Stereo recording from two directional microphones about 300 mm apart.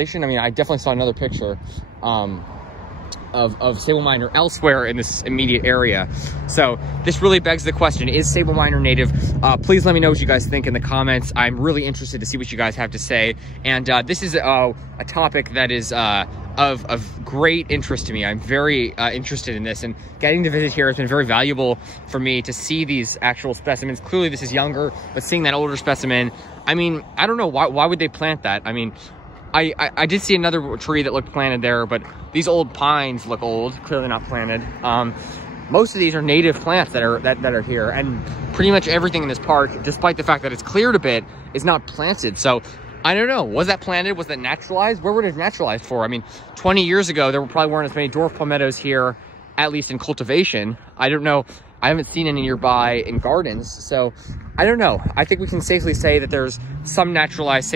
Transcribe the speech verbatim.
I mean, I definitely saw another picture um, of, of Sable Miner elsewhere in this immediate area. So this really begs the question, is Sable Miner native? Uh, please let me know what you guys think in the comments. I'm really interested to see what you guys have to say. And uh, this is uh, a topic that is uh, of, of great interest to me. I'm very uh, interested in this, and getting to visit here has been very valuable for me to see these actual specimens. Clearly this is younger, but seeing that older specimen, I mean, I don't know, why, why would they plant that? I mean, I, I, I did see another tree that looked planted there, but these old pines look old, clearly not planted. Um, most of these are native plants that are that, that are here, and pretty much everything in this park, despite the fact that it's cleared a bit, is not planted. So I don't know, was that planted? Was that naturalized? Where would it have naturalized for? I mean, twenty years ago, there probably weren't as many dwarf palmettos here, at least in cultivation. I don't know. I haven't seen any nearby in gardens, so I don't know. I think we can safely say that there's some naturalized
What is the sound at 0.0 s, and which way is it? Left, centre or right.
Speech, centre.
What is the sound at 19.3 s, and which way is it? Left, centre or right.
Speech, centre.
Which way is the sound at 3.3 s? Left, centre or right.
Centre.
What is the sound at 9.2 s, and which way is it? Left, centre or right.
Speech, centre.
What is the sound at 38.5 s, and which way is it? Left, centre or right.
Speech, centre.